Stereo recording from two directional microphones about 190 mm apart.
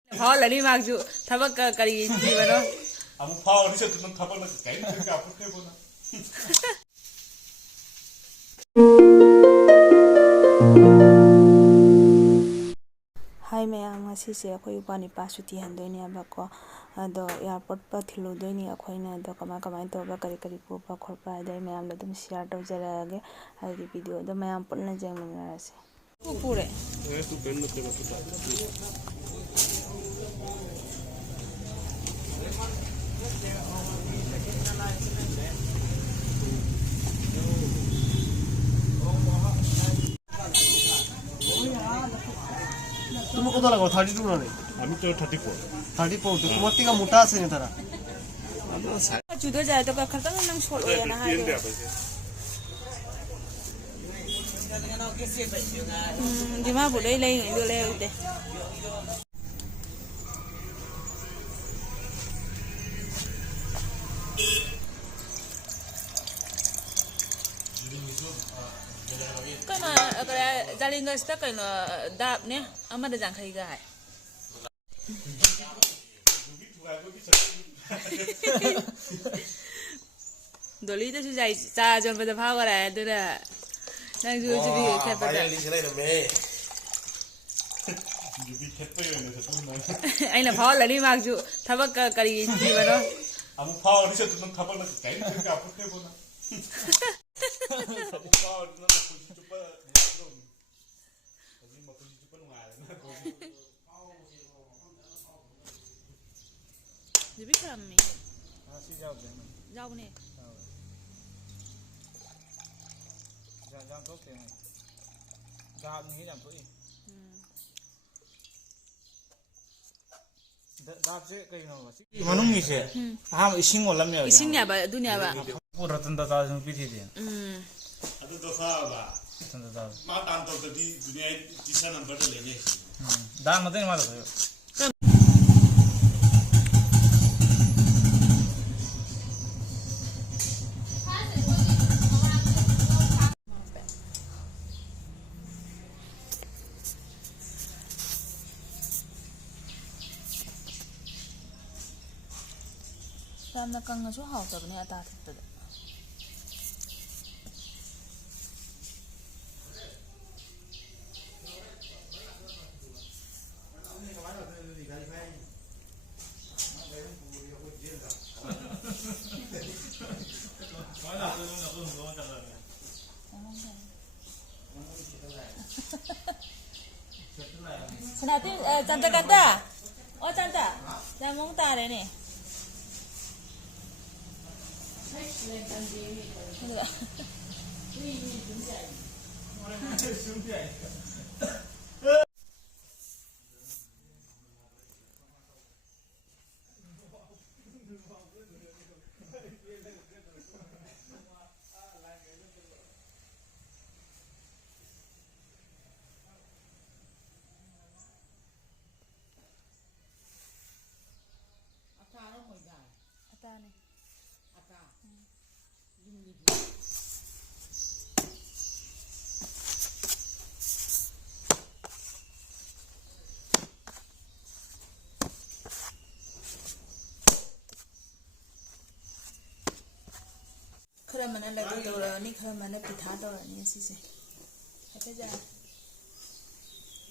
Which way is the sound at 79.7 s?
5° right (ahead or behind).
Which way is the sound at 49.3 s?
5° right (ahead or behind).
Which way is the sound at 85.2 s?
20° left (ahead or behind).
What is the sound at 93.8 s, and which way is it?
A man's voice, 30° left (ahead or behind).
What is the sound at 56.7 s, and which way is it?
Speech, centre (ahead or behind).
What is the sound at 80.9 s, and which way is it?
A woman's voice, 5° right (ahead or behind).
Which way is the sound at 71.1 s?
Centre (ahead or behind).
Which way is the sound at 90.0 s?
10° right (ahead or behind).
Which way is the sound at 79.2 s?
15° right (ahead or behind).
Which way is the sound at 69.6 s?
Centre (ahead or behind).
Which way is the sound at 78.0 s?
Centre (ahead or behind).